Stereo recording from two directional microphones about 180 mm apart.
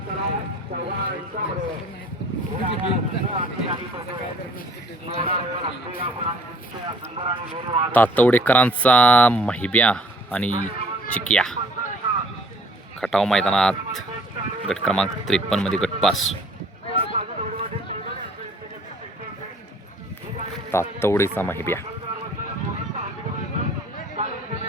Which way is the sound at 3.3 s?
35° right (ahead or behind).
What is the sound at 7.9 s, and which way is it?
Speech, 10° left (ahead or behind).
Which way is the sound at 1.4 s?
60° right (ahead or behind).